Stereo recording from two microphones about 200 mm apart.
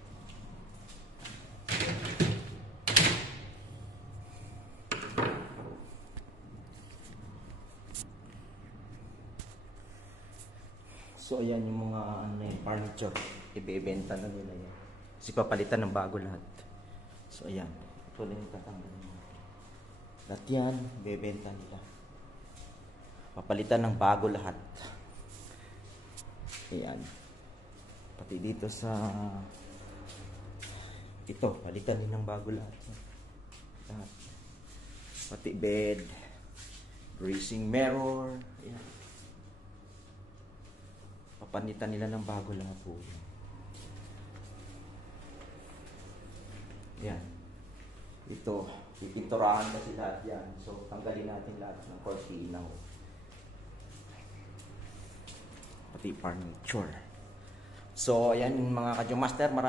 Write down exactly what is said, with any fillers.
So ayan yung mga ano, furniture, ibebenta na nila yan. Kasi papalitan ng bago lahat. So ayan, ito lang yung tatanggalin mo. Lahat yan, ibebenta nila. Papalitan ng bago lahat. Ayan. Pati dito sa ito, palitan din ng bago lahat. Lahat. Pati bed, dressing mirror. Ayan. Papanitan nila ng bago lahat po. Yan. Ito, pipinturahan kasi lahat yan. So, tanggalin natin lahat ng cortina. Pati furniture. So, ayan mga ka-Jung Master.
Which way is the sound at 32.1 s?
15° left (ahead or behind).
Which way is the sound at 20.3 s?
20° left (ahead or behind).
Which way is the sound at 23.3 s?
Centre (ahead or behind).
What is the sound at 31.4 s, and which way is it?
Speech, 35° left (ahead or behind).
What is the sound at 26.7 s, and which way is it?
Speech, 20° left (ahead or behind).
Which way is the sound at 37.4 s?
Centre (ahead or behind).